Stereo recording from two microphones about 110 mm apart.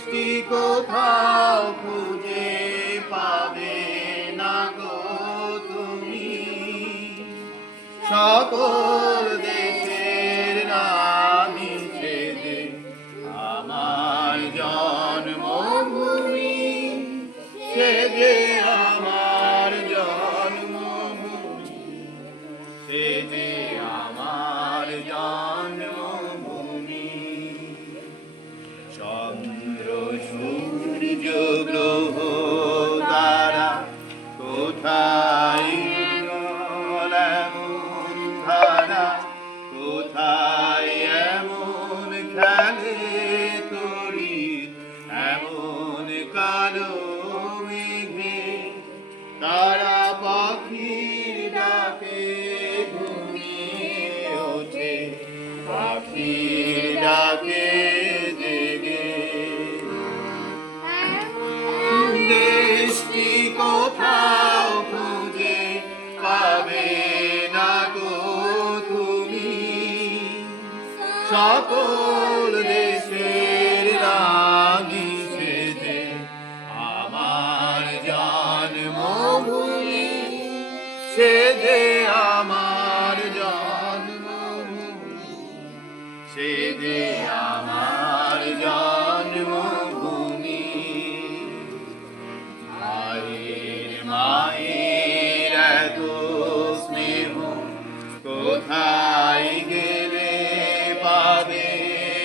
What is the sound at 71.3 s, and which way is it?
Music, 25° right (ahead or behind).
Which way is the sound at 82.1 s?
5° left (ahead or behind).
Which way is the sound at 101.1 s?
55° right (ahead or behind).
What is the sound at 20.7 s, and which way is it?
Music, 45° right (ahead or behind).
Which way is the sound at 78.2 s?
60° left (ahead or behind).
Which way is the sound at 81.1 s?
25° left (ahead or behind).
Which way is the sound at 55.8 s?
25° right (ahead or behind).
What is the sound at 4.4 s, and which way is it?
Chant, 20° right (ahead or behind).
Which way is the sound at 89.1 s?
55° left (ahead or behind).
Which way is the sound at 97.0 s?
30° left (ahead or behind).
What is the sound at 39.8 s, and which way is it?
Music, 25° right (ahead or behind).